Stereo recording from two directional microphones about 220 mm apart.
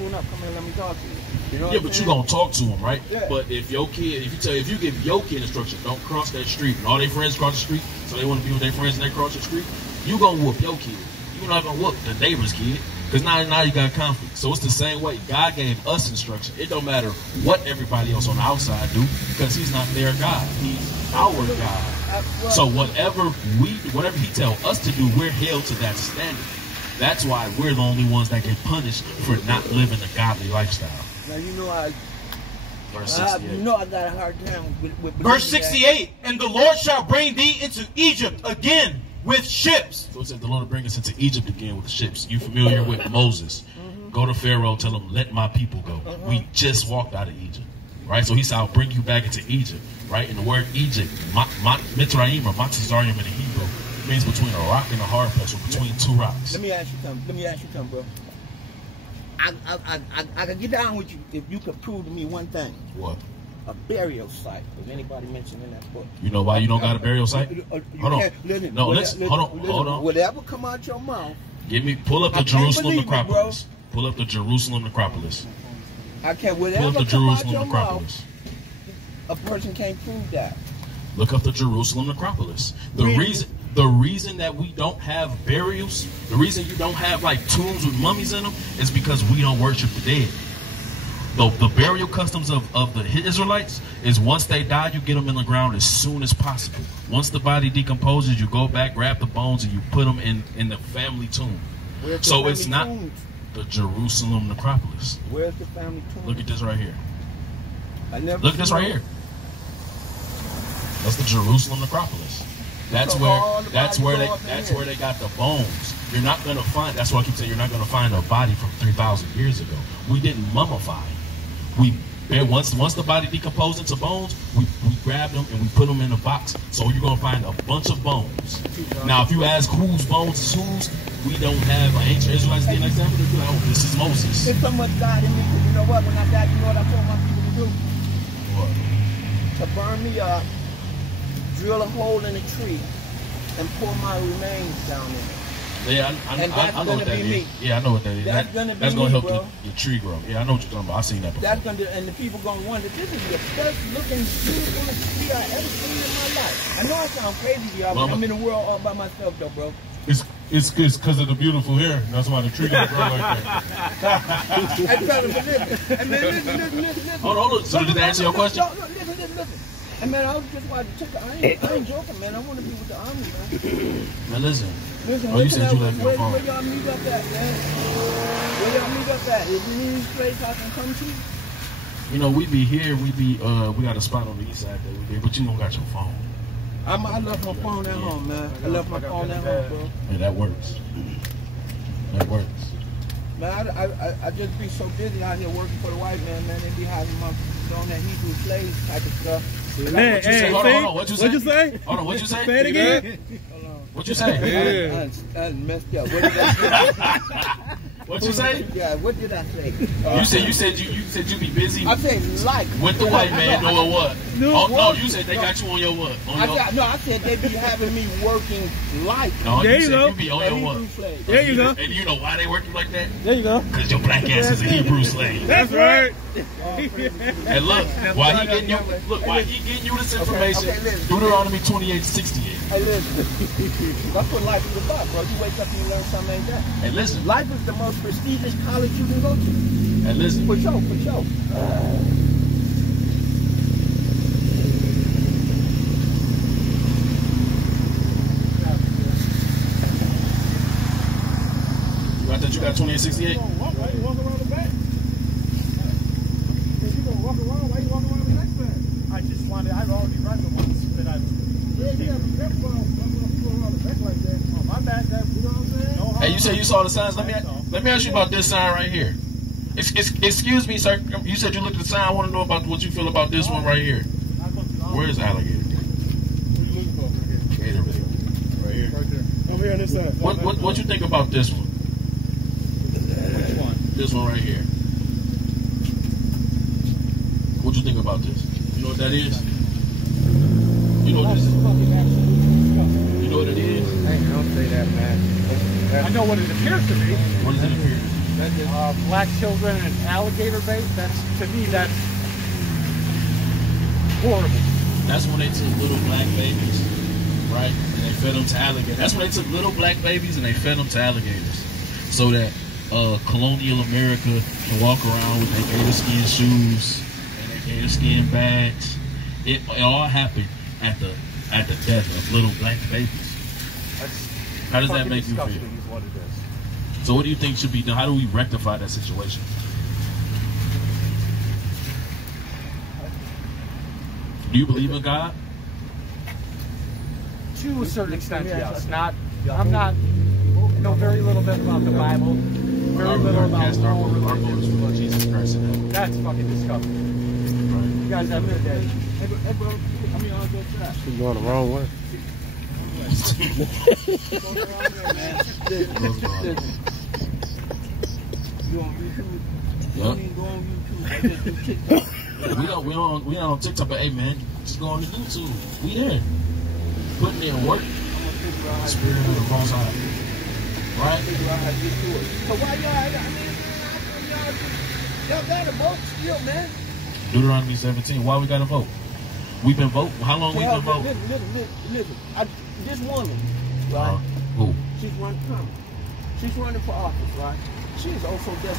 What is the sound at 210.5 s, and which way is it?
A man's voice, 5° left (ahead or behind).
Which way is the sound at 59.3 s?
55° left (ahead or behind).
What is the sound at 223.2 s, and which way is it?
Speech, 20° left (ahead or behind).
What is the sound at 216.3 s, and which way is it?
Speech, 30° left (ahead or behind).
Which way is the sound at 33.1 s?
25° left (ahead or behind).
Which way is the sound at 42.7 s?
25° left (ahead or behind).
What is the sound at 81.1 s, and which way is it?
A man's voice, 5° left (ahead or behind).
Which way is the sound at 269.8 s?
5° left (ahead or behind).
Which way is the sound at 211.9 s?
25° left (ahead or behind).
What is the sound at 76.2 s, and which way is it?
A man's voice, 30° left (ahead or behind).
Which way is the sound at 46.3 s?
5° left (ahead or behind).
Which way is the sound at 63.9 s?
25° left (ahead or behind).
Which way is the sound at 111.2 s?
5° left (ahead or behind).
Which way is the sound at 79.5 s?
25° left (ahead or behind).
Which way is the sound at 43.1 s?
5° left (ahead or behind).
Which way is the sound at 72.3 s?
30° left (ahead or behind).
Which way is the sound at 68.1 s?
40° left (ahead or behind).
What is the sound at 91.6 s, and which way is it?
A man's voice, 5° left (ahead or behind).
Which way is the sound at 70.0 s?
20° left (ahead or behind).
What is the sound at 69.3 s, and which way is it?
A man's voice, 5° left (ahead or behind).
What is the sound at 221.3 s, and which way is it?
Speech, 55° left (ahead or behind).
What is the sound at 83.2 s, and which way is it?
A man's voice, 5° left (ahead or behind).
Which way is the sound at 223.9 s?
5° left (ahead or behind).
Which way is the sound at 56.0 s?
5° left (ahead or behind).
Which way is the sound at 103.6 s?
Centre (ahead or behind).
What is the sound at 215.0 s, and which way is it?
Speech, 5° left (ahead or behind).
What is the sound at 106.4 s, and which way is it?
A man's voice, centre (ahead or behind).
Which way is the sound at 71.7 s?
5° left (ahead or behind).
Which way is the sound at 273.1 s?
5° left (ahead or behind).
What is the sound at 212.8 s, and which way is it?
Speech, 5° left (ahead or behind).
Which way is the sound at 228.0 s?
50° left (ahead or behind).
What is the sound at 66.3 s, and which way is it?
Speech, 5° left (ahead or behind).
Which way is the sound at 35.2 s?
Centre (ahead or behind).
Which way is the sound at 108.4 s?
5° left (ahead or behind).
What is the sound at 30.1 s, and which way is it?
A man's voice, 5° left (ahead or behind).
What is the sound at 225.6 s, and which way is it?
Speech, 45° right (ahead or behind).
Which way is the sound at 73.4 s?
5° left (ahead or behind).